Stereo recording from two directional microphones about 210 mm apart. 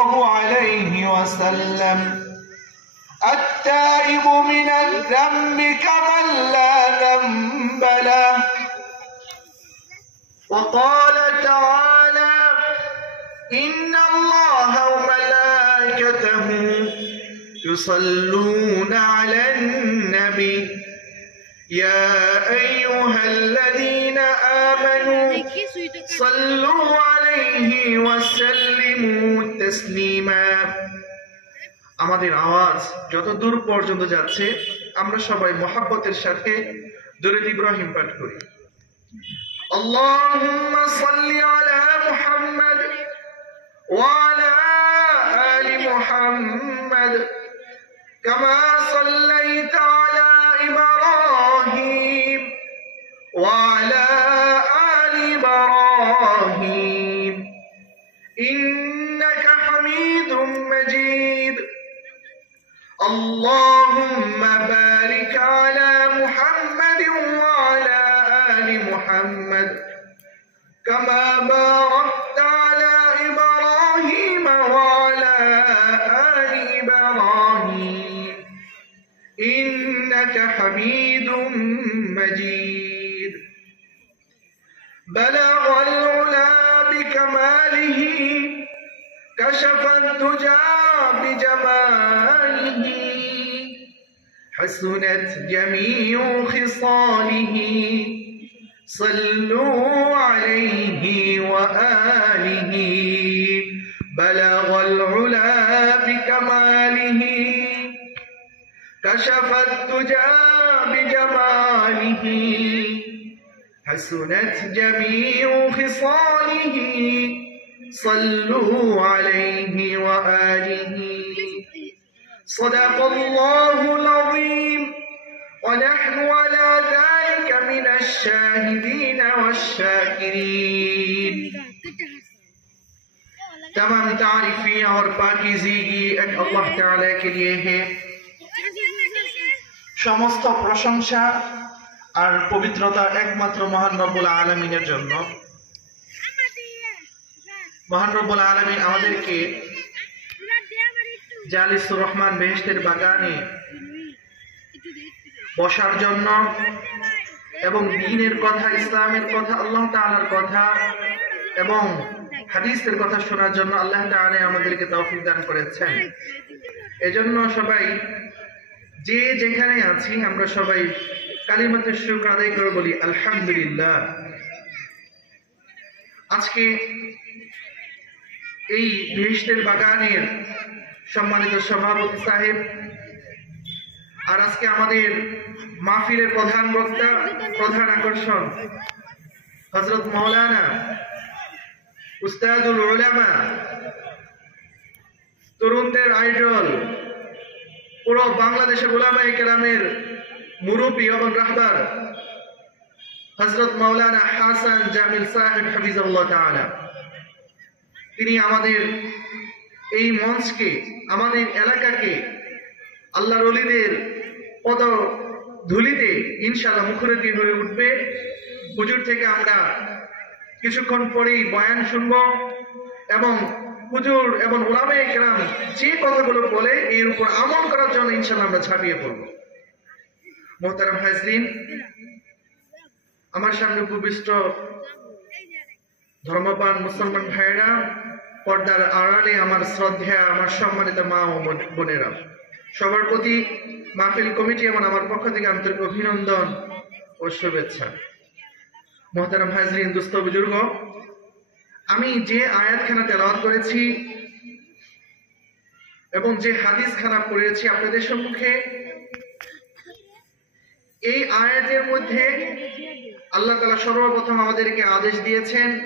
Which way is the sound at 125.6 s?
50° left (ahead or behind).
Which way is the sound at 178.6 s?
55° left (ahead or behind).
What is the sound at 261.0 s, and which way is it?
A man's voice, 55° left (ahead or behind).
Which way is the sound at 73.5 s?
55° left (ahead or behind).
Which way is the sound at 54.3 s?
45° left (ahead or behind).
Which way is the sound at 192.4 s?
50° left (ahead or behind).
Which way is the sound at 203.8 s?
55° left (ahead or behind).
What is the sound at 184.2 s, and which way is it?
A man's voice, 55° left (ahead or behind).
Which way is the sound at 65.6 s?
50° left (ahead or behind).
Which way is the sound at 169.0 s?
55° left (ahead or behind).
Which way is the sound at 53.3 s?
55° left (ahead or behind).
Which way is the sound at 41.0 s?
50° left (ahead or behind).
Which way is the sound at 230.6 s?
55° left (ahead or behind).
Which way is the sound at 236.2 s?
55° left (ahead or behind).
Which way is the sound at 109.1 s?
55° left (ahead or behind).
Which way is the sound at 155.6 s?
55° left (ahead or behind).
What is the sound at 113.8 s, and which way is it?
Speech, 45° left (ahead or behind).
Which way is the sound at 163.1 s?
55° left (ahead or behind).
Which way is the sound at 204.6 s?
40° left (ahead or behind).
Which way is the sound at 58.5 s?
35° left (ahead or behind).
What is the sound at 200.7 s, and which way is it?
A man's voice, 55° left (ahead or behind).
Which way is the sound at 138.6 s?
50° left (ahead or behind).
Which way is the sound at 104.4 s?
40° left (ahead or behind).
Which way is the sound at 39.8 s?
50° left (ahead or behind).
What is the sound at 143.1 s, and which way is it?
A man's voice, 35° left (ahead or behind).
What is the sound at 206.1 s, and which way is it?
A man's voice, 55° left (ahead or behind).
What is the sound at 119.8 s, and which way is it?
Mantra, 50° left (ahead or behind).